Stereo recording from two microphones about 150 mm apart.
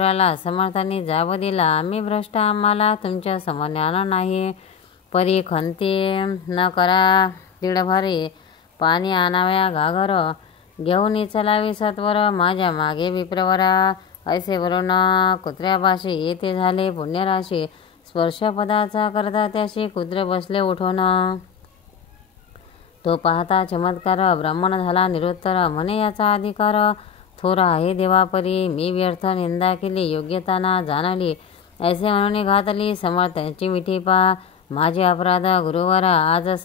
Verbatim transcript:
समर्थांनी जाब दिला, आम्ही भ्रष्ट, आम्हाला तुमच्या समोर ज्ञान नाही. परी खंती न करा दीडभरी, पाणी आणाव्या घागर, घेऊन चलावी सत्वर, माझ्या मागे विप्रवरा. ऐसे वरून कुत्र्यापाशी येथे झाले पुण्यराशी, स्पर्शपदाचा करता त्याशी कुत्रे बसले उठून. तो पाहता चमत्कार, ब्राह्मण झाला निरुत्तर, म्हणे याचा अधिकार थोर आहे देवापरी. मी व्यर्थ निंदा केली, योग्यताना जाणली, ऐसे म्हणून घातली समर्थांची मिठी पा. माझे अपराध गुरुवारा आज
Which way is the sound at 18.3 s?
35° left (ahead or behind).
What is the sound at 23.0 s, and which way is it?
A woman's voice, 40° left (ahead or behind).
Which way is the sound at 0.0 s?
45° left (ahead or behind).